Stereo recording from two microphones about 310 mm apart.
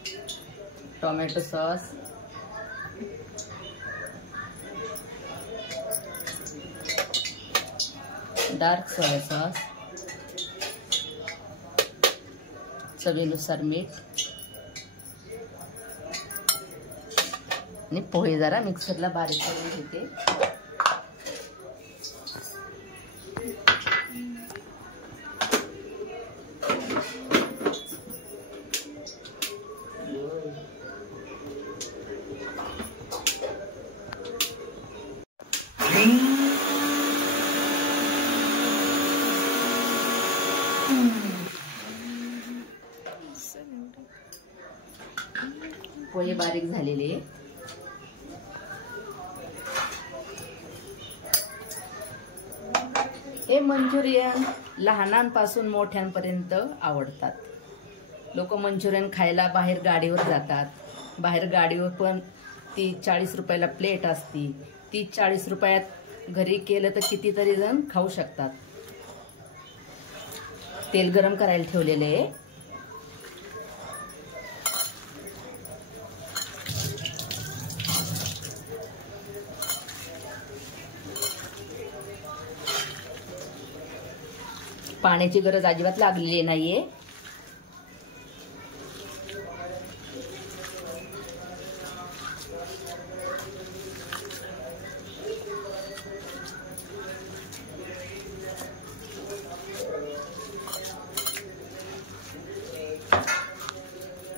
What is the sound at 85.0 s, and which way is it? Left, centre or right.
A woman's voice, centre.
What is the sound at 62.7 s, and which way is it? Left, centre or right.
A woman's voice, left.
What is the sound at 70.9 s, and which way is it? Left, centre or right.
A woman's voice, centre.